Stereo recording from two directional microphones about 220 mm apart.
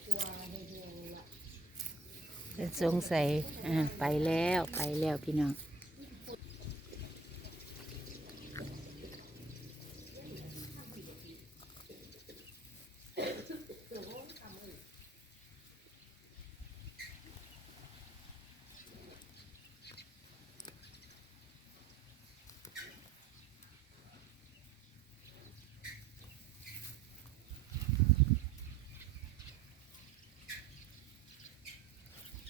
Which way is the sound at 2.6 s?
Centre (ahead or behind).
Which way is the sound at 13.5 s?
50° right (ahead or behind).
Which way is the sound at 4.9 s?
Centre (ahead or behind).